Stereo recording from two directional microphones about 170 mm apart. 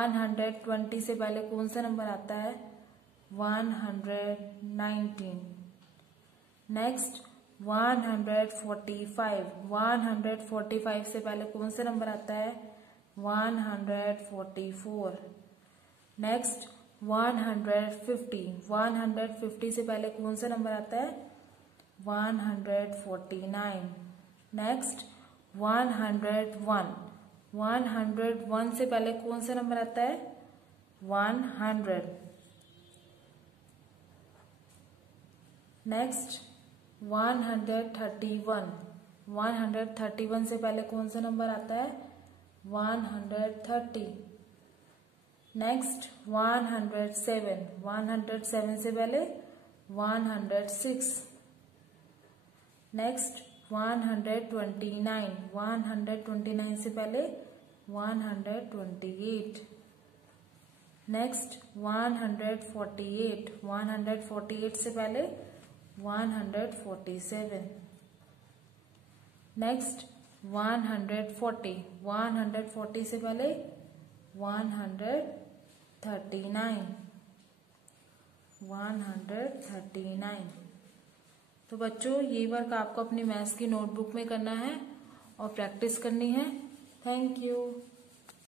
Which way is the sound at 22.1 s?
20° left (ahead or behind).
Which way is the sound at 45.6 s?
15° left (ahead or behind).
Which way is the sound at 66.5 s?
20° left (ahead or behind).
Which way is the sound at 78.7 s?
15° left (ahead or behind).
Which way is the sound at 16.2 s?
10° left (ahead or behind).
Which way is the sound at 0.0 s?
10° left (ahead or behind).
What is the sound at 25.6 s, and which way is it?
A woman's voice, 10° left (ahead or behind).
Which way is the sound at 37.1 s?
20° left (ahead or behind).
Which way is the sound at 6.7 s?
10° left (ahead or behind).